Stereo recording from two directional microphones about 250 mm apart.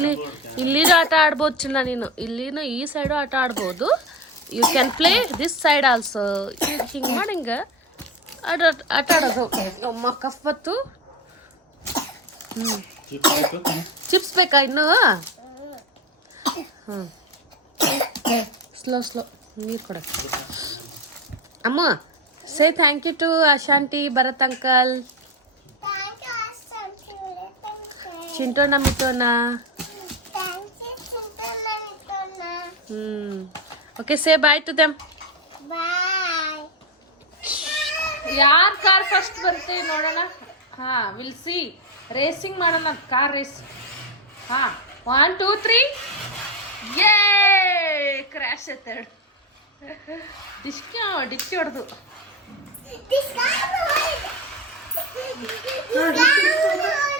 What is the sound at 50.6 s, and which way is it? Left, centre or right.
A woman's voice, centre.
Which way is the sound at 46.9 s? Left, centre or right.
Centre.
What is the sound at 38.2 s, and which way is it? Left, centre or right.
A woman's voice, centre.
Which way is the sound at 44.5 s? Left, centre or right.
Left.